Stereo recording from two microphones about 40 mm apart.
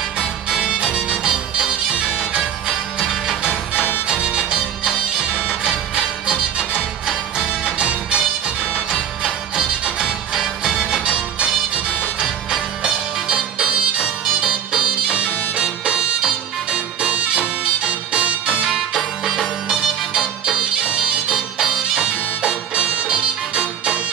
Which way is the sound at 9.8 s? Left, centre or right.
Centre.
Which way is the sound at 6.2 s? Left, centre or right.
Right.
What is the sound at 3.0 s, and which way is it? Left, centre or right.
Music, centre.